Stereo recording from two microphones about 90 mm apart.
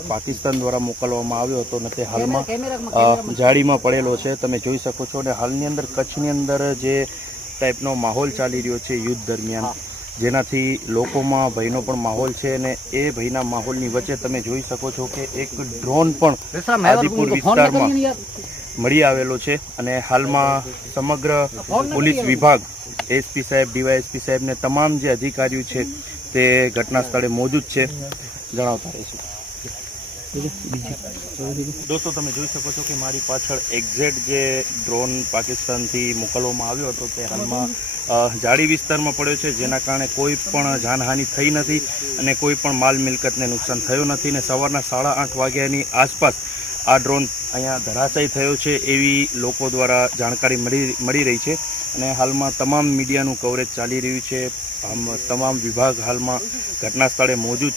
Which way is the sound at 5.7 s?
20° right (ahead or behind).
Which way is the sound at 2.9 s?
50° right (ahead or behind).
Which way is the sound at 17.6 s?
35° right (ahead or behind).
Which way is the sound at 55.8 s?
20° right (ahead or behind).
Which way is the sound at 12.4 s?
25° right (ahead or behind).